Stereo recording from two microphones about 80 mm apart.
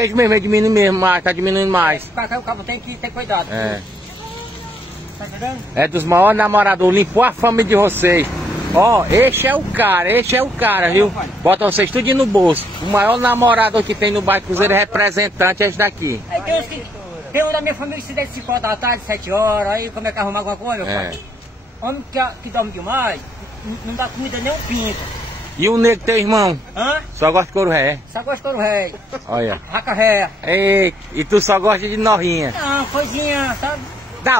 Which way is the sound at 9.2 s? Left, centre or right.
Right.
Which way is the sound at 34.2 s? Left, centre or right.
Right.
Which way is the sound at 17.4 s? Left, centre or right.
Right.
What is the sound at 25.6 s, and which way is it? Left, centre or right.
Speech, right.